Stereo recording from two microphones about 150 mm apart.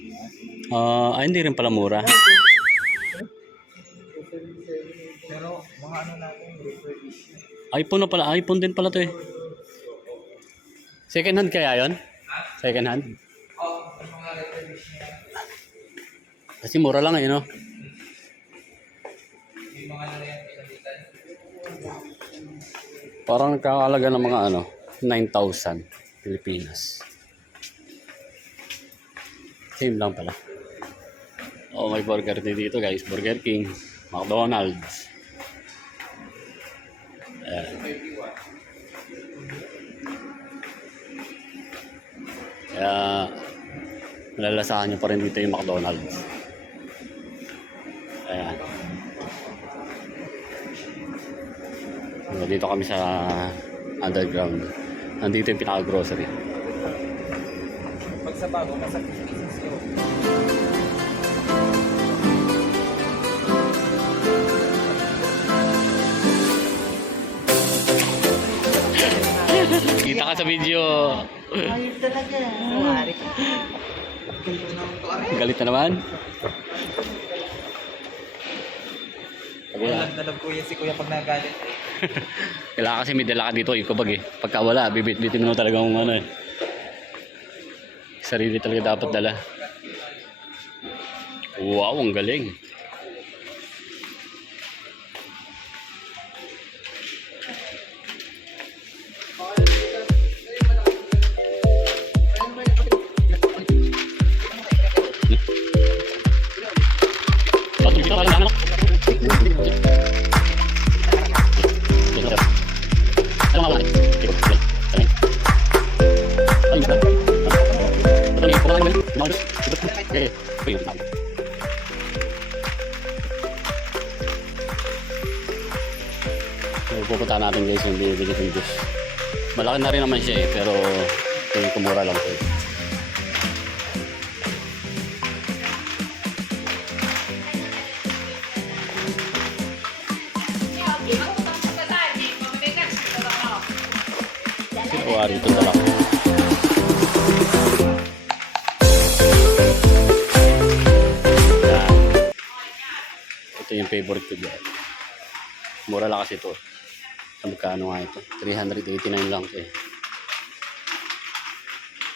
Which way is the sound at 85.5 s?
50° right (ahead or behind).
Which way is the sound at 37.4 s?
Centre (ahead or behind).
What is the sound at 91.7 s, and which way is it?
Speech, 10° right (ahead or behind).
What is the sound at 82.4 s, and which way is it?
Speech, 15° right (ahead or behind).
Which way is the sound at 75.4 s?
20° right (ahead or behind).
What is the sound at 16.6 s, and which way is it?
A man's voice, 10° right (ahead or behind).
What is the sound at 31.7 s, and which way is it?
Speech, centre (ahead or behind).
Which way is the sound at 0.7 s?
10° right (ahead or behind).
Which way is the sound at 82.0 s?
5° right (ahead or behind).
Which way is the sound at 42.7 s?
10° right (ahead or behind).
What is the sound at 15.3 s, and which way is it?
Dog, 15° right (ahead or behind).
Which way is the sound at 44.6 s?
20° right (ahead or behind).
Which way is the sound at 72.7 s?
25° right (ahead or behind).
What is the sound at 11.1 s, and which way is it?
A man's voice, 5° right (ahead or behind).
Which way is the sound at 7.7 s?
10° right (ahead or behind).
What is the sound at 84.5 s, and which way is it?
A man's voice, 30° right (ahead or behind).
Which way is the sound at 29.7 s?
25° right (ahead or behind).